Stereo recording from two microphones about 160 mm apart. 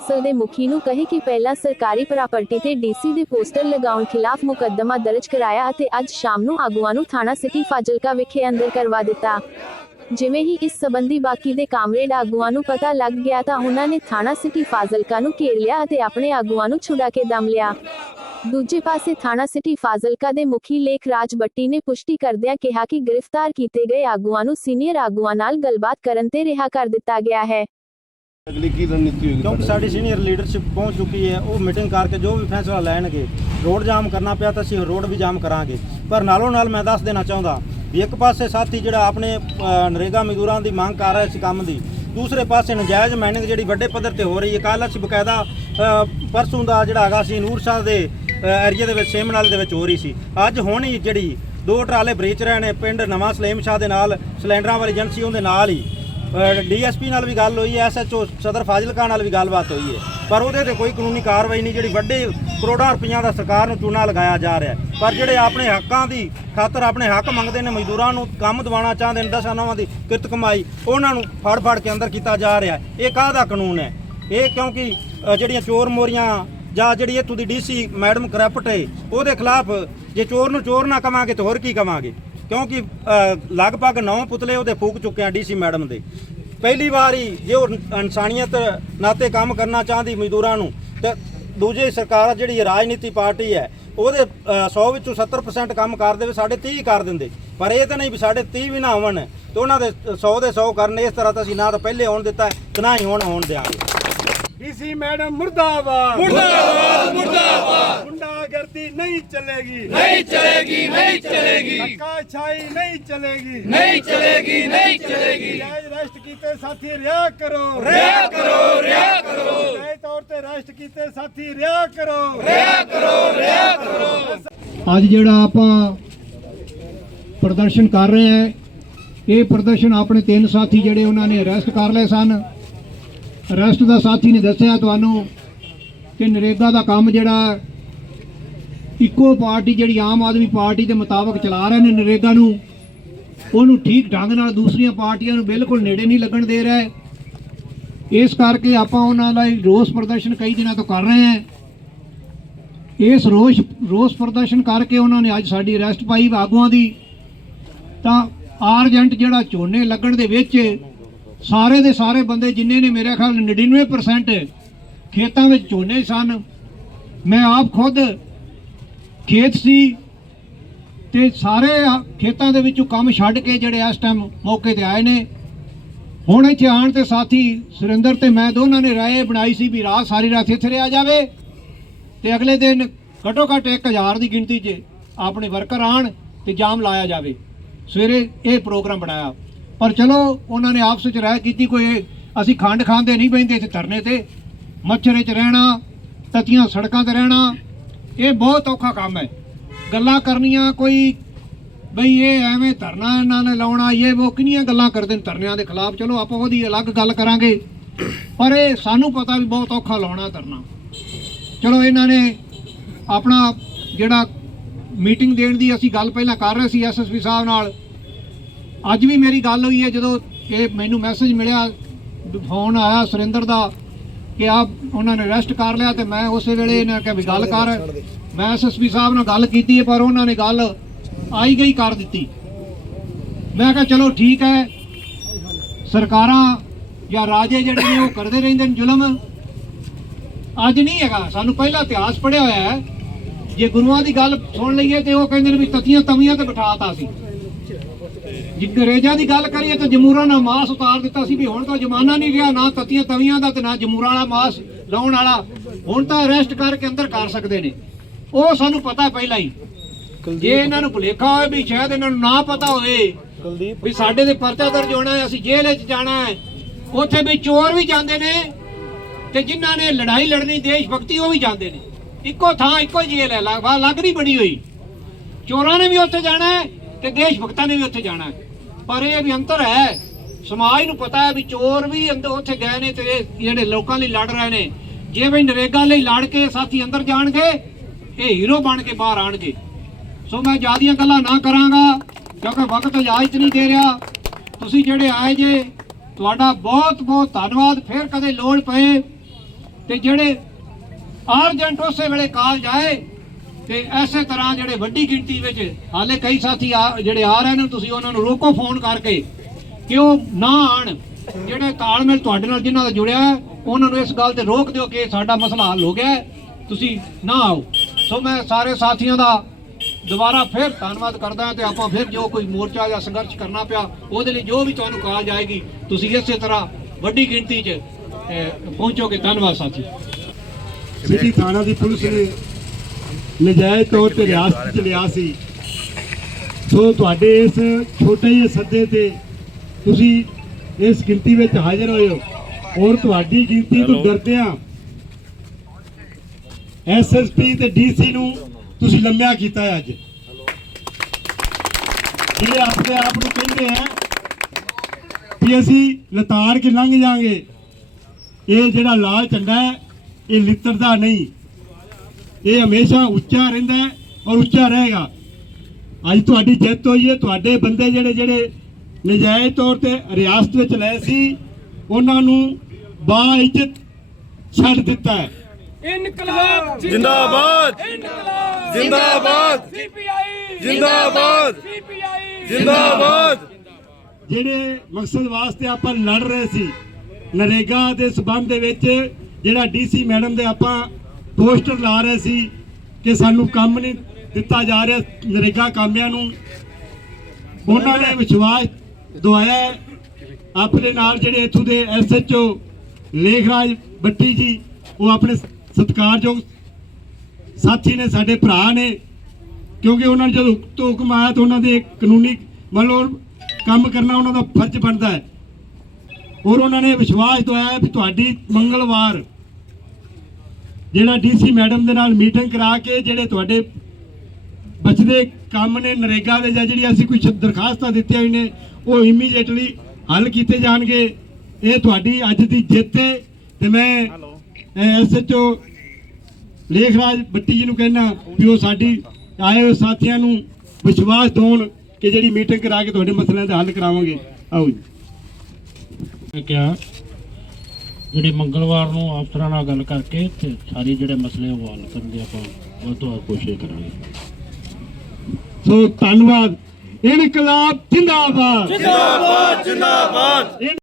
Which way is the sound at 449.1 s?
15° right (ahead or behind).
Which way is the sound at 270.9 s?
5° left (ahead or behind).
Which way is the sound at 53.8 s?
10° right (ahead or behind).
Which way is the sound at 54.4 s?
35° right (ahead or behind).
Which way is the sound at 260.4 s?
10° left (ahead or behind).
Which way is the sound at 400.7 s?
25° right (ahead or behind).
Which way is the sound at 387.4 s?
25° right (ahead or behind).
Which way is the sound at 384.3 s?
25° right (ahead or behind).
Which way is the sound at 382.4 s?
10° left (ahead or behind).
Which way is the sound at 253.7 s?
15° left (ahead or behind).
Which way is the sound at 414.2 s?
25° right (ahead or behind).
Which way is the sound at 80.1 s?
35° right (ahead or behind).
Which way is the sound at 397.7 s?
25° right (ahead or behind).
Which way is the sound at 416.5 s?
30° right (ahead or behind).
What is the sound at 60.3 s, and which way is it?
Speech, 20° right (ahead or behind).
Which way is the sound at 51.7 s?
35° right (ahead or behind).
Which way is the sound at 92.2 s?
30° right (ahead or behind).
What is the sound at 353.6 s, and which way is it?
Speech, 90° right.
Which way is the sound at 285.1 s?
10° left (ahead or behind).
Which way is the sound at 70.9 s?
25° right (ahead or behind).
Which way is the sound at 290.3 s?
5° left (ahead or behind).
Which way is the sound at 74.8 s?
35° right (ahead or behind).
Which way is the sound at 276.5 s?
5° left (ahead or behind).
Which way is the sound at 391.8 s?
30° right (ahead or behind).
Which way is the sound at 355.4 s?
25° right (ahead or behind).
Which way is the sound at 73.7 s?
40° right (ahead or behind).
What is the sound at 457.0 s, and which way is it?
A man's voice, 30° right (ahead or behind).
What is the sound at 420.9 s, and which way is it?
A man's voice, 30° right (ahead or behind).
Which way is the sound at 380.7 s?
75° right (ahead or behind).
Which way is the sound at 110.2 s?
90° right.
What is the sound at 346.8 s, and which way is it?
A man's voice, 15° right (ahead or behind).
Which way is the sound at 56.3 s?
25° right (ahead or behind).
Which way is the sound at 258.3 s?
10° left (ahead or behind).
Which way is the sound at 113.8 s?
90° right.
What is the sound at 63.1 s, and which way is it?
Speech, 10° right (ahead or behind).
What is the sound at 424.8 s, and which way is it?
A man's voice, 30° right (ahead or behind).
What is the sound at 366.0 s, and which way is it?
A man's voice, 30° right (ahead or behind).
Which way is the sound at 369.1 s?
20° right (ahead or behind).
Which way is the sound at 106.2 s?
90° right.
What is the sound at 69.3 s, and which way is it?
Speech, 15° right (ahead or behind).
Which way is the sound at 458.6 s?
30° left (ahead or behind).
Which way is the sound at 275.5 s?
10° left (ahead or behind).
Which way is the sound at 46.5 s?
30° right (ahead or behind).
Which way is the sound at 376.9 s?
10° left (ahead or behind).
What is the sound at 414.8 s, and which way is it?
A man's voice, 25° right (ahead or behind).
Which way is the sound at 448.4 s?
Centre (ahead or behind).